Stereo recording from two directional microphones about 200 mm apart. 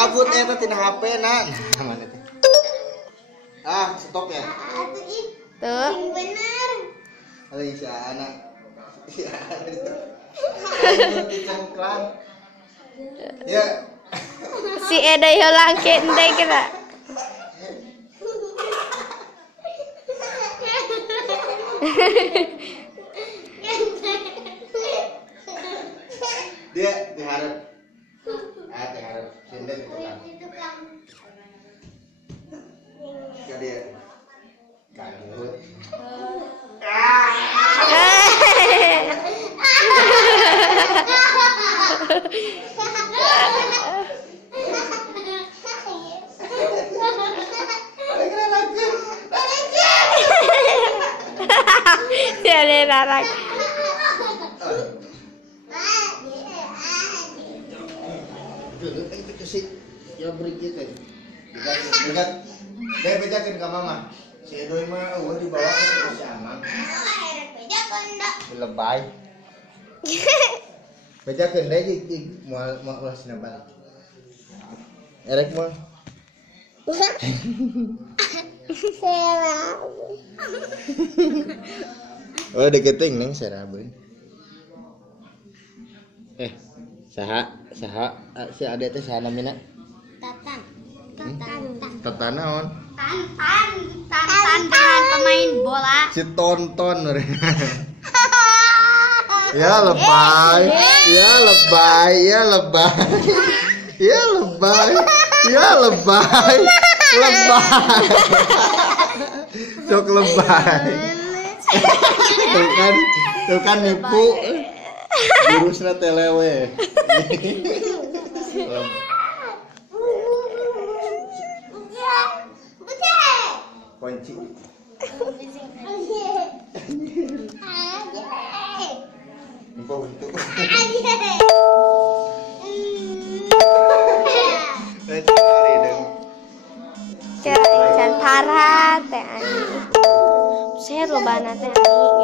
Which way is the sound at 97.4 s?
10° left (ahead or behind).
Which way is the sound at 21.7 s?
5° left (ahead or behind).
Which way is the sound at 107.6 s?
20° right (ahead or behind).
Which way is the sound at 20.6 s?
15° right (ahead or behind).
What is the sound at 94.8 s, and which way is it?
Child singing, centre (ahead or behind).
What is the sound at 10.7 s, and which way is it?
Speech, 5° left (ahead or behind).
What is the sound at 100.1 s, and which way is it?
A child's voice, 15° right (ahead or behind).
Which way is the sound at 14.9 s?
Centre (ahead or behind).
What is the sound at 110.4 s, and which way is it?
Speech, 20° right (ahead or behind).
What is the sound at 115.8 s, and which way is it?
Speech, 30° right (ahead or behind).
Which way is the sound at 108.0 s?
30° left (ahead or behind).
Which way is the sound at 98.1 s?
5° right (ahead or behind).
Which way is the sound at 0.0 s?
40° right (ahead or behind).